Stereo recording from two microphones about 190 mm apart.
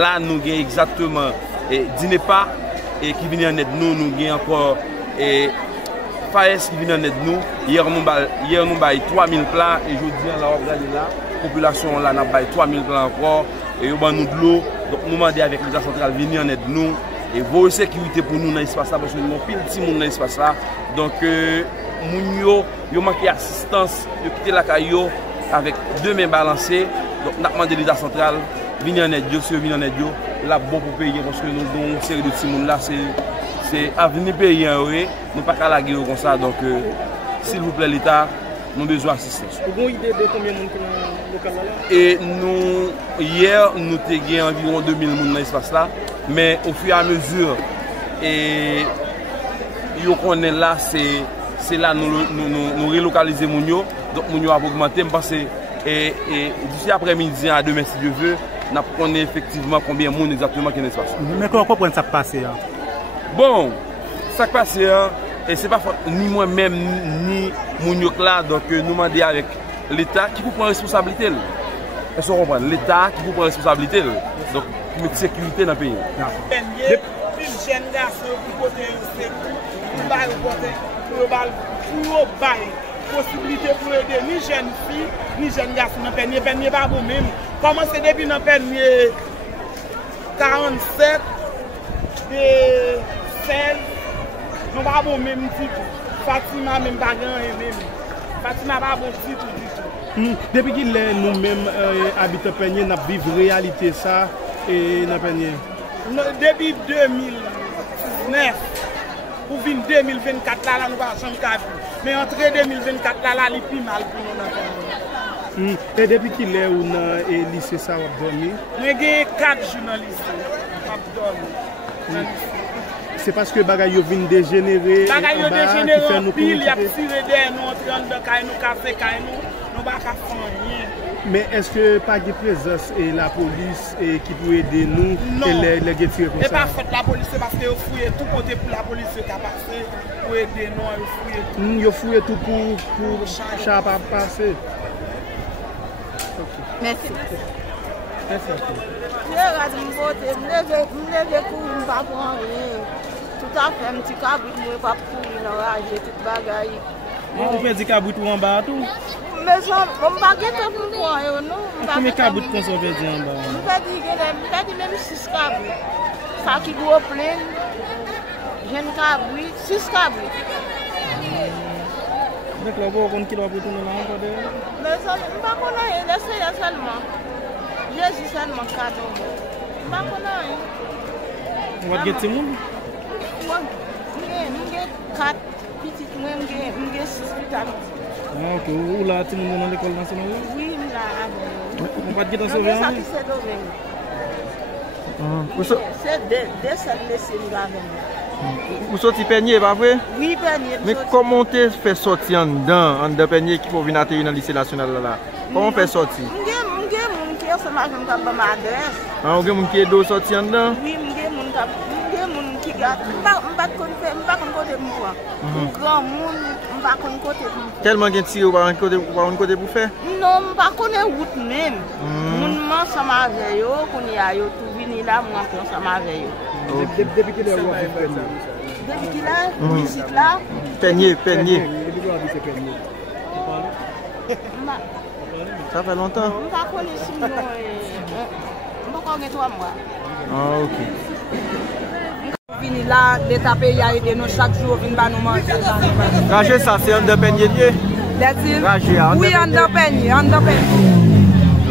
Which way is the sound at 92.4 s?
5° left (ahead or behind).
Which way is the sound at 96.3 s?
Centre (ahead or behind).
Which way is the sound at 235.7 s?
20° left (ahead or behind).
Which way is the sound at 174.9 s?
10° right (ahead or behind).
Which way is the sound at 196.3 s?
5° right (ahead or behind).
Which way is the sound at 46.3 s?
Centre (ahead or behind).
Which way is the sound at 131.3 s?
60° left (ahead or behind).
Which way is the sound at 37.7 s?
Centre (ahead or behind).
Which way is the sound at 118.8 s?
Centre (ahead or behind).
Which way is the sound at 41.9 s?
Centre (ahead or behind).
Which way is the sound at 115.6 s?
50° left (ahead or behind).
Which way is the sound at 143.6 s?
60° left (ahead or behind).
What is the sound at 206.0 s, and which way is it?
Speech, 5° right (ahead or behind).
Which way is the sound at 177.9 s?
5° right (ahead or behind).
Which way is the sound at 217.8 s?
Centre (ahead or behind).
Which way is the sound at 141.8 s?
60° left (ahead or behind).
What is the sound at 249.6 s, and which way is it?
Speech, centre (ahead or behind).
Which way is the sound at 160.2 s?
10° right (ahead or behind).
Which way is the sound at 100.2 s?
40° left (ahead or behind).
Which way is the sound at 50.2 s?
5° right (ahead or behind).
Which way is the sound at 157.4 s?
40° right (ahead or behind).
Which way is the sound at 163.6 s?
10° right (ahead or behind).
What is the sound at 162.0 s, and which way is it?
Speech, 50° right (ahead or behind).